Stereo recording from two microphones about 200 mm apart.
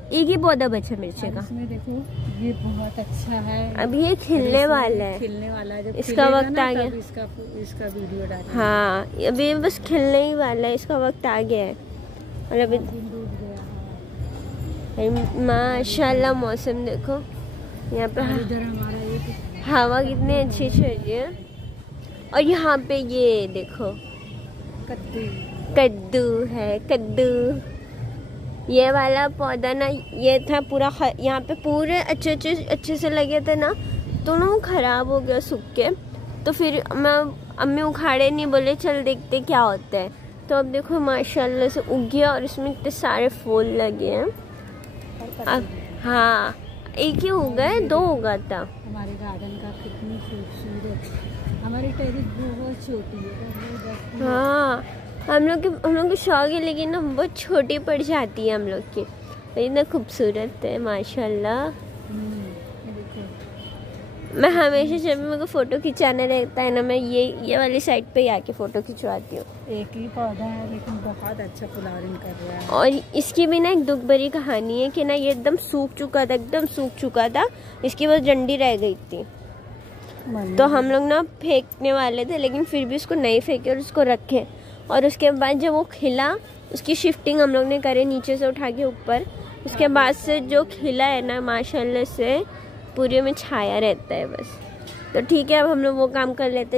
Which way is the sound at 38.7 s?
5° left (ahead or behind).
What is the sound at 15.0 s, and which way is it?
A woman's voice, centre (ahead or behind).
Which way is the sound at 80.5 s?
Centre (ahead or behind).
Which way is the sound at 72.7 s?
5° left (ahead or behind).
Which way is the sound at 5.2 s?
60° right (ahead or behind).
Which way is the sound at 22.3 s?
Centre (ahead or behind).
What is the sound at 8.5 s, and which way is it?
Speech, centre (ahead or behind).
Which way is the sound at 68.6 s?
15° left (ahead or behind).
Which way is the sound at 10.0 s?
15° left (ahead or behind).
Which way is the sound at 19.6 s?
5° left (ahead or behind).